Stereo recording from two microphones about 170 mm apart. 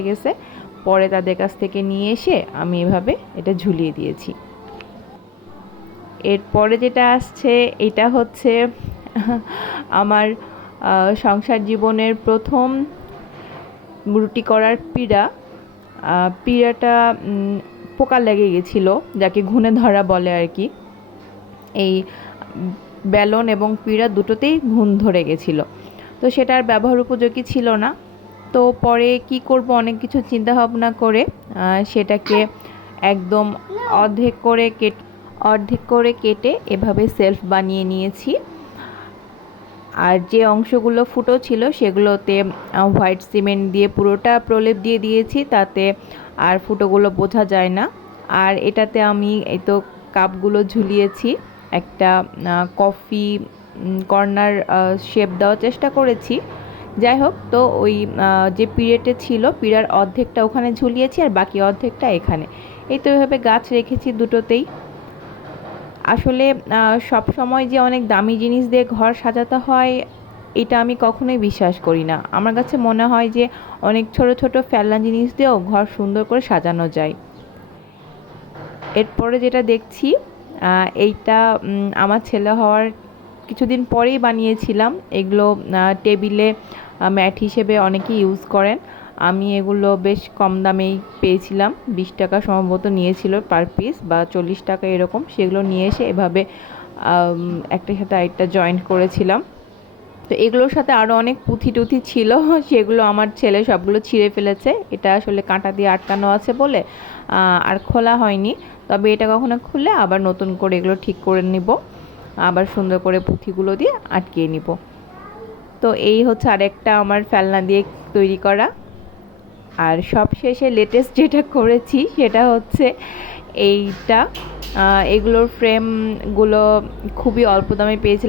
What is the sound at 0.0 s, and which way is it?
Speech, 55° left (ahead or behind).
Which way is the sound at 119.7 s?
55° left (ahead or behind).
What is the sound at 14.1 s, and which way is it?
A woman's voice, 50° left (ahead or behind).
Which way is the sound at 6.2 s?
55° left (ahead or behind).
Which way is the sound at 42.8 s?
60° left (ahead or behind).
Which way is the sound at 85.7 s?
60° left (ahead or behind).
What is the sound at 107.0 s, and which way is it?
Speech, 55° left (ahead or behind).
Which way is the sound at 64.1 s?
55° left (ahead or behind).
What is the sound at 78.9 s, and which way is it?
A woman's voice, 60° left (ahead or behind).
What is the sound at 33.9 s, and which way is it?
Speech, 55° left (ahead or behind).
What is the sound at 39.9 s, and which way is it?
Speech, 65° left (ahead or behind).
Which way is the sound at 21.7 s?
55° left (ahead or behind).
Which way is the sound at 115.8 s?
60° left (ahead or behind).